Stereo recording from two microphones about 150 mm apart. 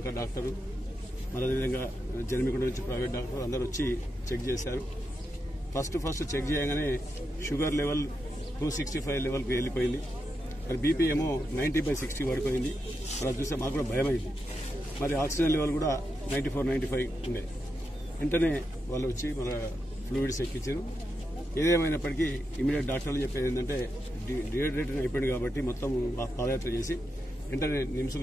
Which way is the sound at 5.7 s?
20° left (ahead or behind).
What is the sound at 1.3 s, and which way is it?
Speech, 15° left (ahead or behind).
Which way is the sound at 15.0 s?
15° left (ahead or behind).